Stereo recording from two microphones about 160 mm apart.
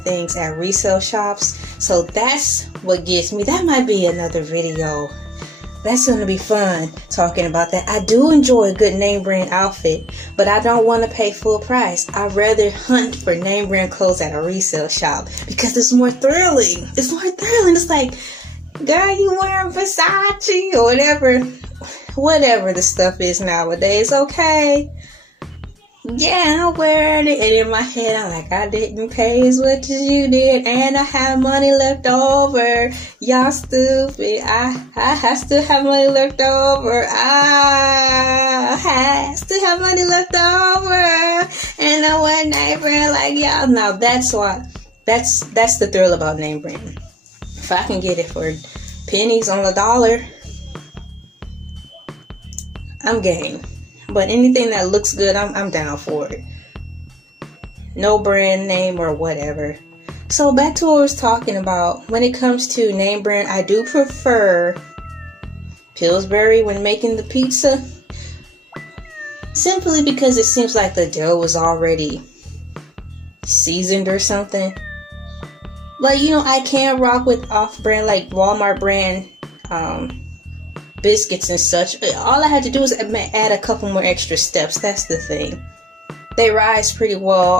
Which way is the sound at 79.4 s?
Centre (ahead or behind).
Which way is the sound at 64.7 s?
Centre (ahead or behind).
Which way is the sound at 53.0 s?
20° right (ahead or behind).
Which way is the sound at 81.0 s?
20° right (ahead or behind).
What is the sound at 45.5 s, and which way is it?
Speech, 25° right (ahead or behind).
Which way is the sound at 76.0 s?
25° right (ahead or behind).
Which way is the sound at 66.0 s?
25° right (ahead or behind).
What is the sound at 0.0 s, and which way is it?
Speech, 20° right (ahead or behind).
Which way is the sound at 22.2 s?
20° right (ahead or behind).